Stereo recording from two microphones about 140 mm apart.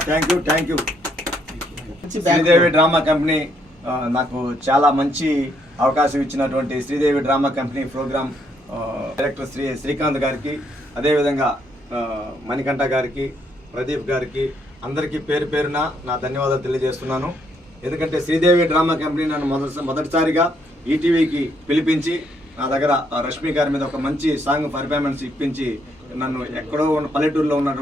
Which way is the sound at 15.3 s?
15° right (ahead or behind).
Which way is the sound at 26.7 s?
15° right (ahead or behind).